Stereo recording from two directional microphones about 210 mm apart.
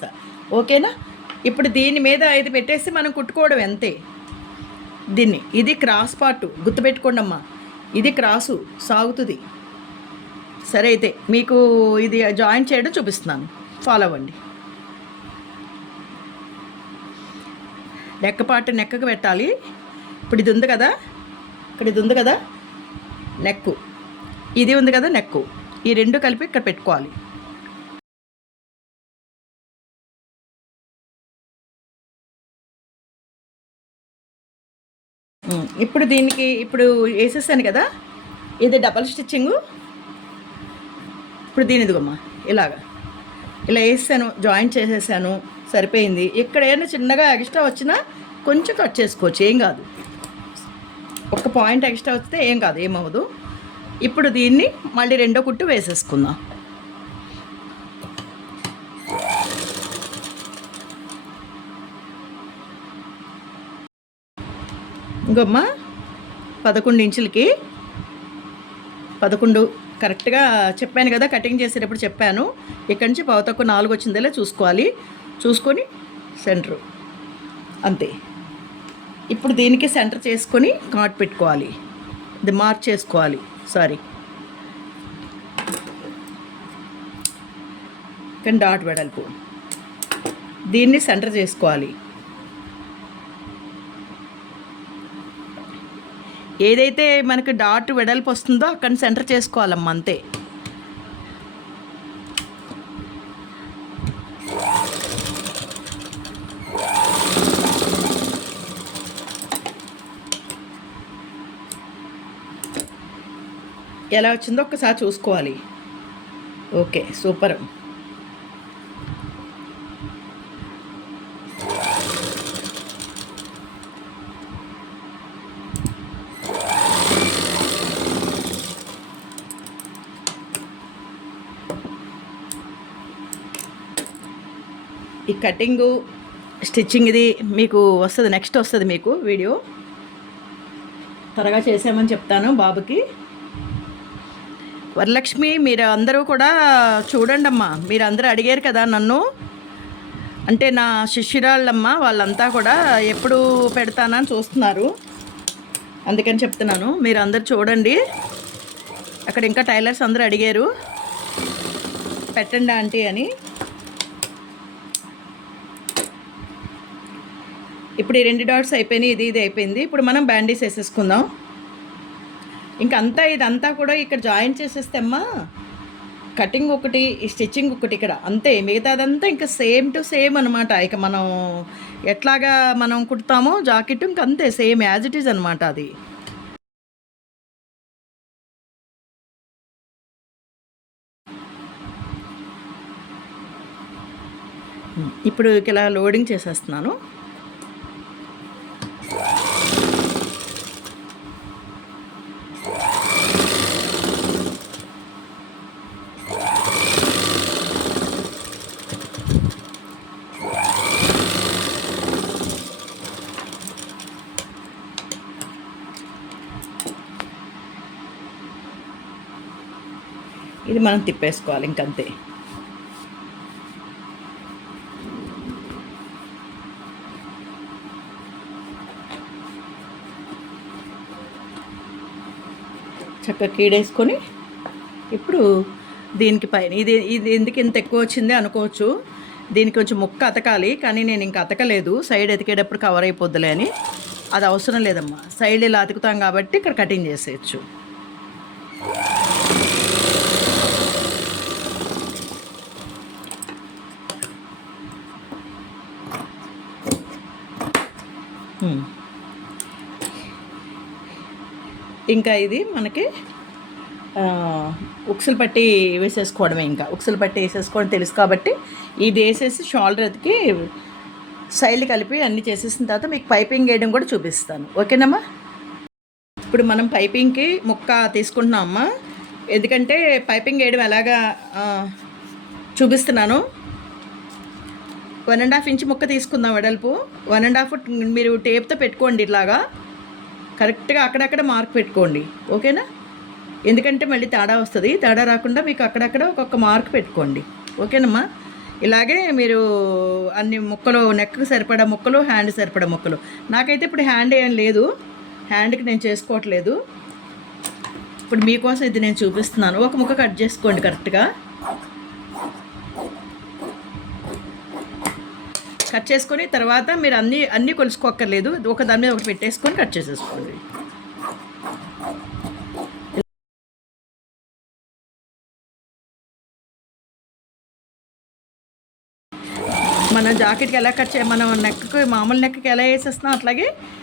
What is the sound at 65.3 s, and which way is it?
A woman's voice, 40° left (ahead or behind).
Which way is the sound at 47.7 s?
40° left (ahead or behind).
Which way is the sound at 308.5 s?
60° left (ahead or behind).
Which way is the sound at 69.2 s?
40° left (ahead or behind).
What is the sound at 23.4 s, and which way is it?
Speech, 45° left (ahead or behind).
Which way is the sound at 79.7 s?
35° left (ahead or behind).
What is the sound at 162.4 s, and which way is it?
Speech, 35° left (ahead or behind).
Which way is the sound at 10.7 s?
55° left (ahead or behind).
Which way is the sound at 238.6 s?
50° left (ahead or behind).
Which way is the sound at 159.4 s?
55° left (ahead or behind).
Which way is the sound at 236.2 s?
50° left (ahead or behind).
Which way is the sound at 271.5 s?
15° left (ahead or behind).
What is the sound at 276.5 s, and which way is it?
Speech, 40° left (ahead or behind).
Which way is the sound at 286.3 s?
60° left (ahead or behind).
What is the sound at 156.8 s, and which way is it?
A woman's voice, 55° left (ahead or behind).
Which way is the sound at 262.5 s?
35° left (ahead or behind).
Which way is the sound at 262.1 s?
35° left (ahead or behind).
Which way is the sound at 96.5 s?
50° left (ahead or behind).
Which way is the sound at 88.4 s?
35° left (ahead or behind).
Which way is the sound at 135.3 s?
35° left (ahead or behind).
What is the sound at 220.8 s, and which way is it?
Speech, 35° left (ahead or behind).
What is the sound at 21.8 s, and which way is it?
A woman's voice, 35° left (ahead or behind).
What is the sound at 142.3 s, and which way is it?
Speech, 60° left (ahead or behind).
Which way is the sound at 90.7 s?
40° left (ahead or behind).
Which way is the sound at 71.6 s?
45° left (ahead or behind).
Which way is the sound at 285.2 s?
60° left (ahead or behind).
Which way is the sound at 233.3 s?
30° left (ahead or behind).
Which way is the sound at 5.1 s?
55° left (ahead or behind).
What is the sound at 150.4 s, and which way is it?
Speech, 45° left (ahead or behind).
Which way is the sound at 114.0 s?
35° left (ahead or behind).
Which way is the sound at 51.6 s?
35° left (ahead or behind).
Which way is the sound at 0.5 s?
30° left (ahead or behind).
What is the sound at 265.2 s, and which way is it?
A woman's voice, 35° left (ahead or behind).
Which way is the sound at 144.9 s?
50° left (ahead or behind).